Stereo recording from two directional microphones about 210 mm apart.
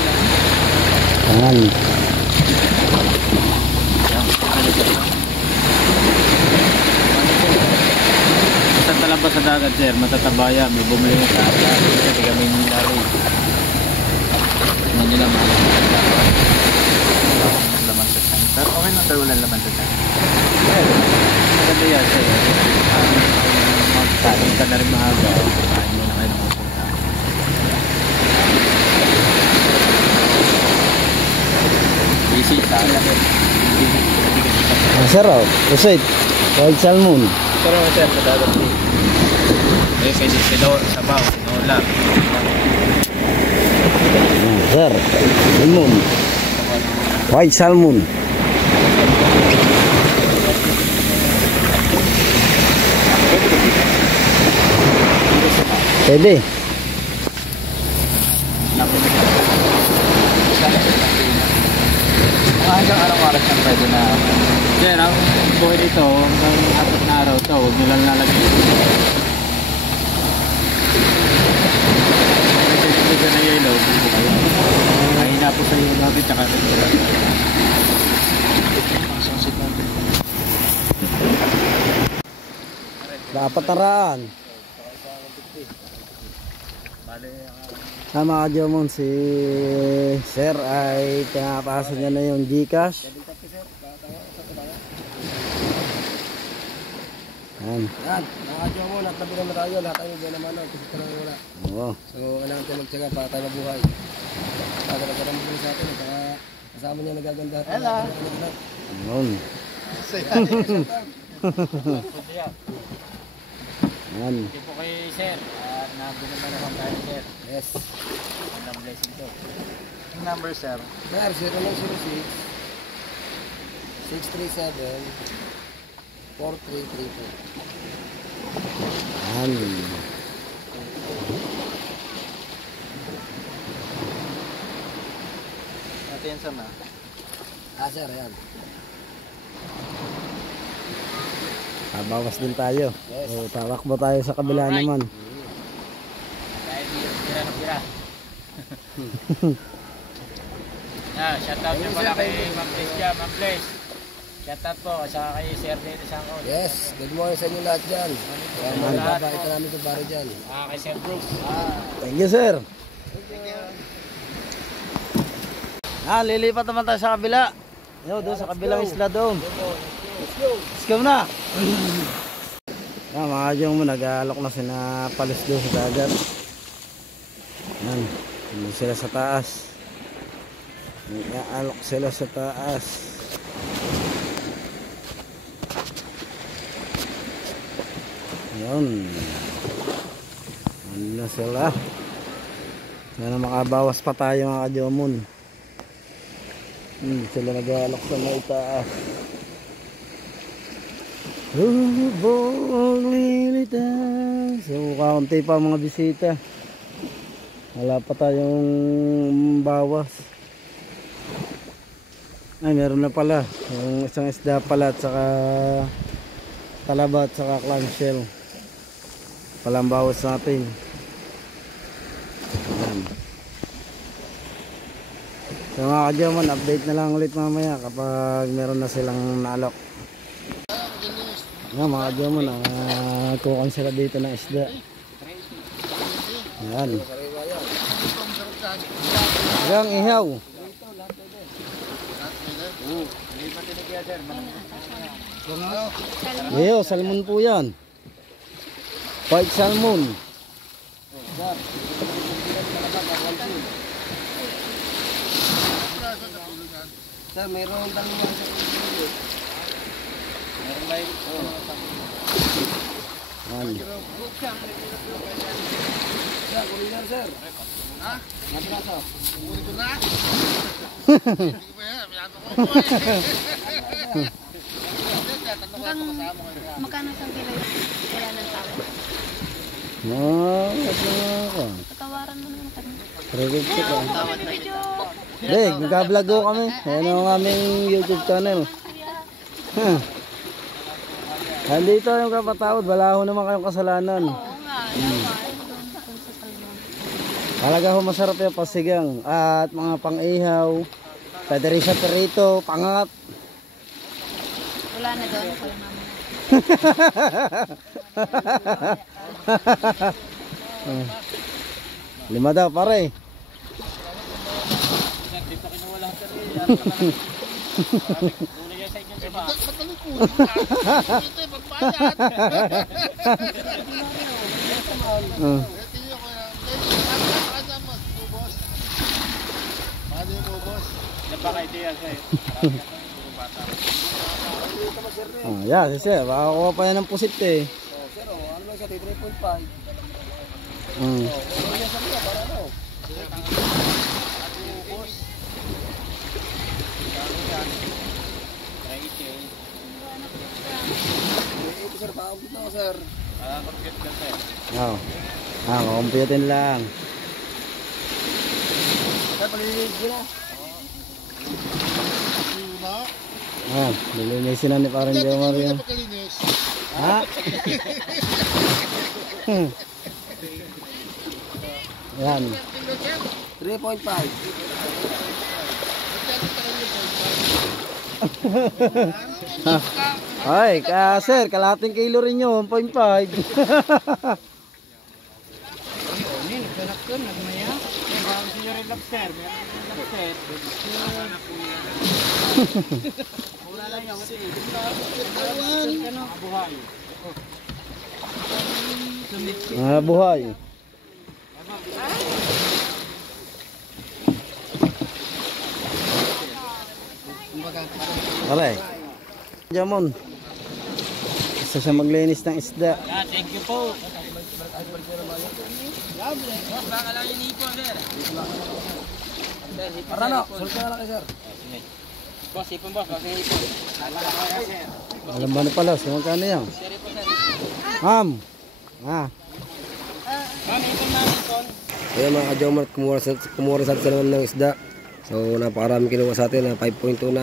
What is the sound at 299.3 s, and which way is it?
Speech, 20° right (ahead or behind).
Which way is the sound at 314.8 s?
20° left (ahead or behind).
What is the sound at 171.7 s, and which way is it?
Speech, 10° right (ahead or behind).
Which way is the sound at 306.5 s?
20° right (ahead or behind).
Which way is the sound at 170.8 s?
Centre (ahead or behind).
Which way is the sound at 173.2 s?
10° right (ahead or behind).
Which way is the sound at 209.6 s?
5° right (ahead or behind).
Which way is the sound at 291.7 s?
15° right (ahead or behind).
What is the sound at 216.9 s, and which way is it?
Speech, 35° right (ahead or behind).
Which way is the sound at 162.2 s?
15° right (ahead or behind).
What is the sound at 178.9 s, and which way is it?
Speech, 10° right (ahead or behind).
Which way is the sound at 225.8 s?
10° right (ahead or behind).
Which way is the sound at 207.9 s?
10° left (ahead or behind).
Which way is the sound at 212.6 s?
5° right (ahead or behind).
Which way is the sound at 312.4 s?
15° right (ahead or behind).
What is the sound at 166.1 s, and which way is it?
Speech, 5° right (ahead or behind).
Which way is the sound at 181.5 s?
15° right (ahead or behind).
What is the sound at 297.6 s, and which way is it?
Speech, 25° right (ahead or behind).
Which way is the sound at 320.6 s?
20° right (ahead or behind).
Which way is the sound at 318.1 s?
20° right (ahead or behind).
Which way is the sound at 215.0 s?
15° right (ahead or behind).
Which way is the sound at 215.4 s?
30° right (ahead or behind).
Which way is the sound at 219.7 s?
10° right (ahead or behind).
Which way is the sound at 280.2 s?
15° right (ahead or behind).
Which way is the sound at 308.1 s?
15° right (ahead or behind).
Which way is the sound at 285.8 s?
20° right (ahead or behind).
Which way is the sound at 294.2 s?
Centre (ahead or behind).